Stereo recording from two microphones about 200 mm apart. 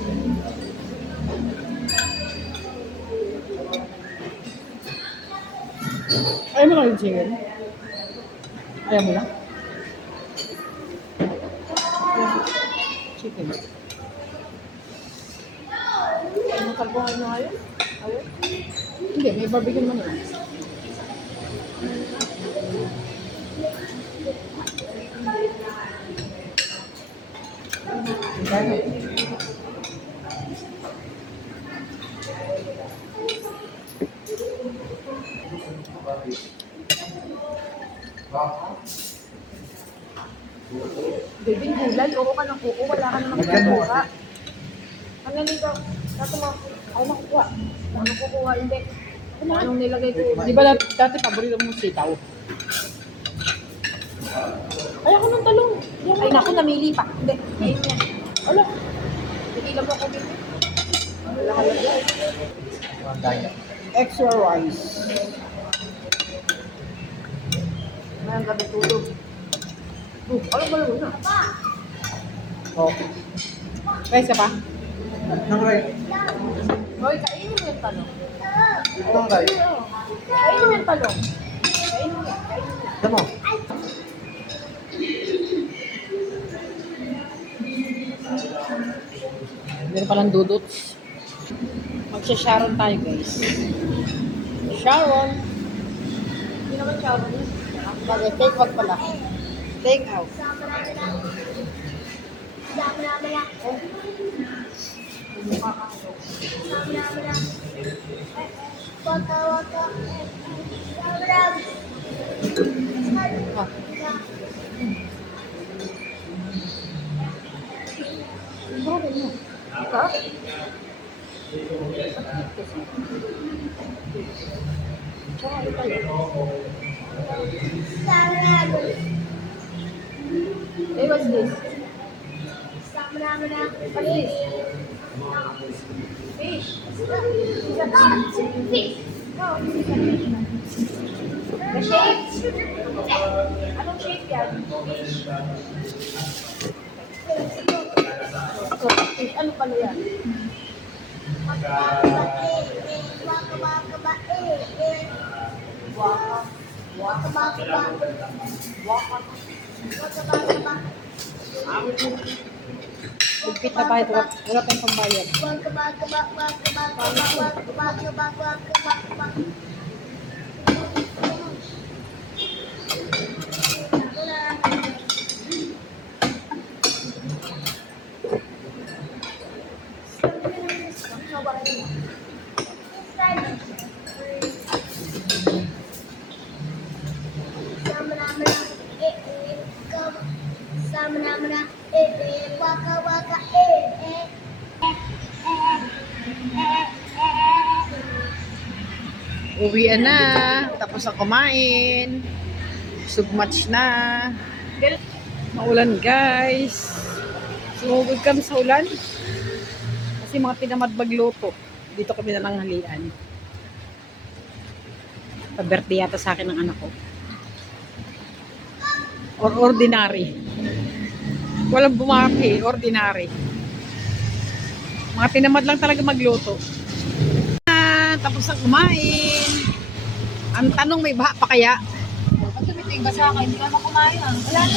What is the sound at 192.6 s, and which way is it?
Music, 35° left (ahead or behind).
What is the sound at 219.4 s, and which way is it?
Speech, centre (ahead or behind).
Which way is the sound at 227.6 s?
5° right (ahead or behind).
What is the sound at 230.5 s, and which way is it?
Speech, centre (ahead or behind).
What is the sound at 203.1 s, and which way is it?
A woman's voice, 15° right (ahead or behind).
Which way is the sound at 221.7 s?
5° right (ahead or behind).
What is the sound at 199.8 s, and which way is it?
A woman's voice, 20° right (ahead or behind).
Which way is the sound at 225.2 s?
5° right (ahead or behind).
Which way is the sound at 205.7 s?
5° right (ahead or behind).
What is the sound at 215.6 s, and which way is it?
Speech, centre (ahead or behind).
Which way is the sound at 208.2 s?
5° right (ahead or behind).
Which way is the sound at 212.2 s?
10° right (ahead or behind).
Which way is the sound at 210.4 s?
5° right (ahead or behind).